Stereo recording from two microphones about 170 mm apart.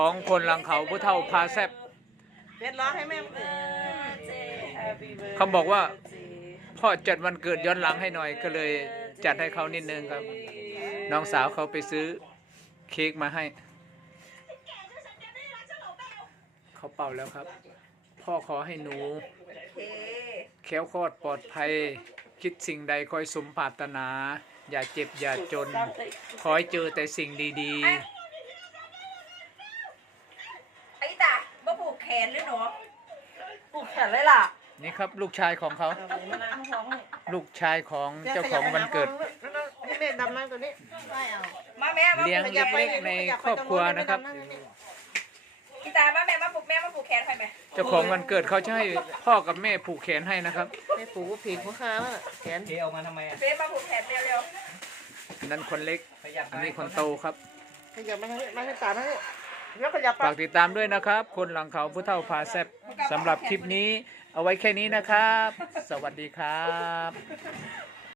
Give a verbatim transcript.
ของคนหลังเขาผู้เฒ่าพาแซบเด็ดร้องให้แม่เขาบอกว่าพ่อจัดวันเกิดย้อนหลังให้หน่อยก็เลยจัดให้เขานิดนึงครับน้องสาวเขาไปซื้อเค้กมาให้เขาเป่าแล้วครับพ่อขอให้หนูแค้วคลอดปลอดภัยคิดสิ่งใดคอยสมปรารถนาอย่าเจ็บอย่าจนขอให้เจอแต่สิ่งดีๆไอ้ตาบ่ผูกแขนหรือหนูผูกแขนเลยล่ะนี่ครับลูกชายของเขาลูกชายของเจ้าของวันเกิดเลี้ยงเล็กๆในครอบครัวนะครับพี่ตามาแม่มาผูกแม่มาผูกแขนใครไหมเจ้าของวันเกิดเขาจะให้พ่อกับแม่ผูกแขนให้นะครับแม่ผูกผิดหัวขาแขนเทออกมาทำไมอ่ะเฟซมาผูกแขนเร็วๆนั่นคนเล็กอันนี้คนโตครับขยับมาให้มาให้ตาให้แล้วขยับฝากติดตามด้วยนะครับคนหลังเขาผู้เฒ่าพาแซบสำหรับคลิปนี้เอาไว้แค่นี้นะครับสวัสดีครับ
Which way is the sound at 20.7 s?
Centre (ahead or behind).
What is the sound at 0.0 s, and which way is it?
A man's voice, 5° left (ahead or behind).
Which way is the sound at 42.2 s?
Centre (ahead or behind).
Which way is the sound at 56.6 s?
Centre (ahead or behind).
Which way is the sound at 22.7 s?
Centre (ahead or behind).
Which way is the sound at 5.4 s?
5° left (ahead or behind).